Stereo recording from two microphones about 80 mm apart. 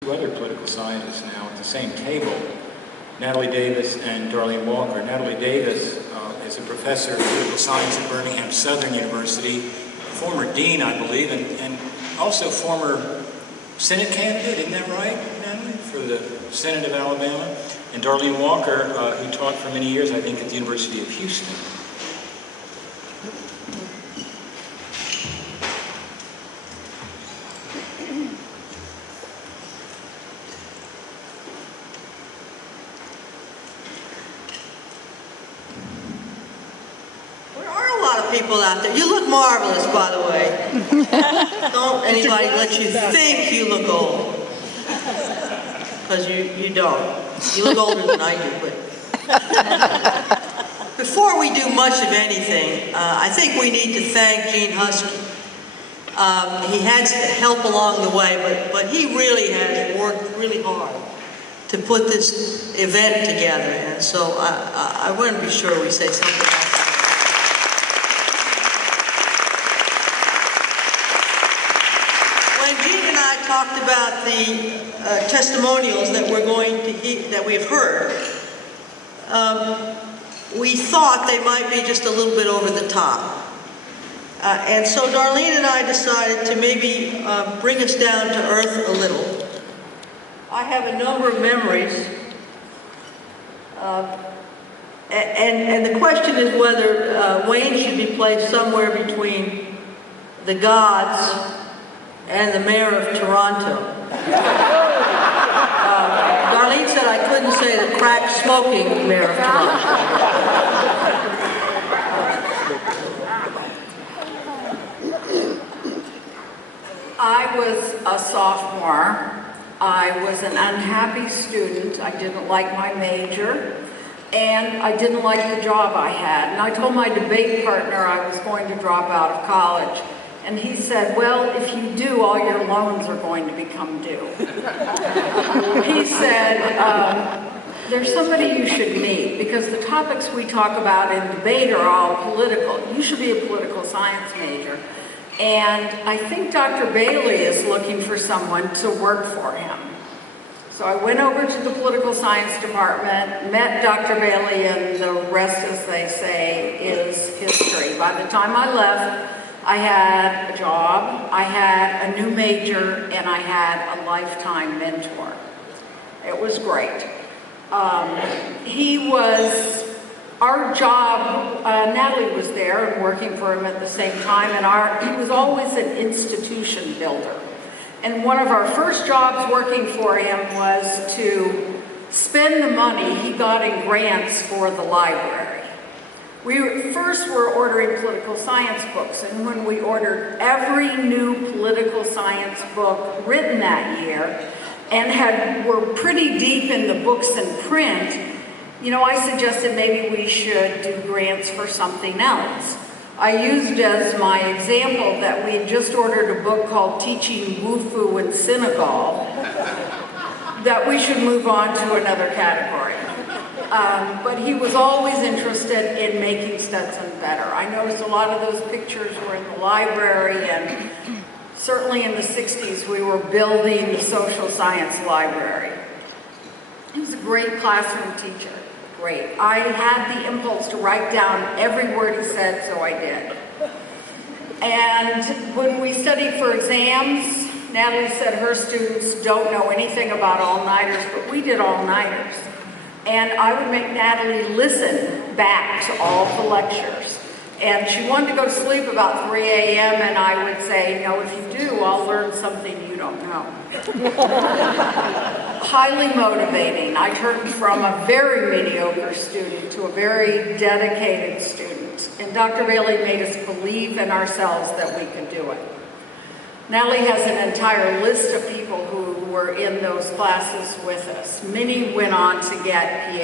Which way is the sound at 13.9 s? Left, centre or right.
Right.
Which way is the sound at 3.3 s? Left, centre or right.
Right.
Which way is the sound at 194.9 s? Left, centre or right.
Right.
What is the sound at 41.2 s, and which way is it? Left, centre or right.
Speech, centre.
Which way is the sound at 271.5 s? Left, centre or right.
Right.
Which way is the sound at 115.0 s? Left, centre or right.
Right.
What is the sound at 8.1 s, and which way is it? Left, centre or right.
Speech, right.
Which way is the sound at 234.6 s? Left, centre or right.
Right.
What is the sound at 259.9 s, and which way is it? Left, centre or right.
Speech, right.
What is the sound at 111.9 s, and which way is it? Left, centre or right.
Bow-wow, right.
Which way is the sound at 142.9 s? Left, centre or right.
Right.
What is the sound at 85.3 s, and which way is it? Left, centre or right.
A man's voice, right.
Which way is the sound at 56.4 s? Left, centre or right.
Centre.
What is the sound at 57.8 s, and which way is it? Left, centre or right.
A man's voice, right.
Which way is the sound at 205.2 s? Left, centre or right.
Right.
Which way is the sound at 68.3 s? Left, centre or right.
Centre.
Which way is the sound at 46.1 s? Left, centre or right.
Right.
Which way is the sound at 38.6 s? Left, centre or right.
Right.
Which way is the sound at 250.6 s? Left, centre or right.
Right.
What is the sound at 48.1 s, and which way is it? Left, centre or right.
Speech, centre.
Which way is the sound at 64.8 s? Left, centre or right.
Right.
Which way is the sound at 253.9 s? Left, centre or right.
Right.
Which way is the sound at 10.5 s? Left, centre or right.
Right.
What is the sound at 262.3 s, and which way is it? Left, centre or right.
Speech, right.